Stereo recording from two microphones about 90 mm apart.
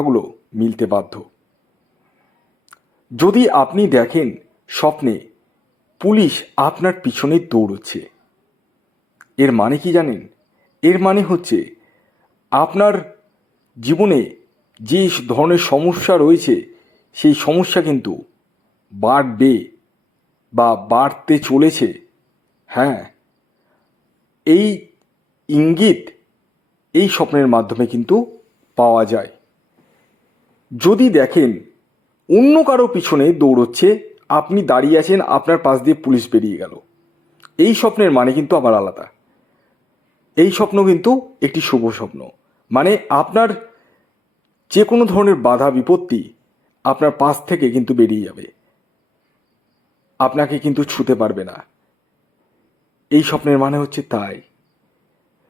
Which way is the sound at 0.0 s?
20° left (ahead or behind).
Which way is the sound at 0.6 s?
30° left (ahead or behind).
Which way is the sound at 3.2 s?
25° left (ahead or behind).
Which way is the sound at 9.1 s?
25° left (ahead or behind).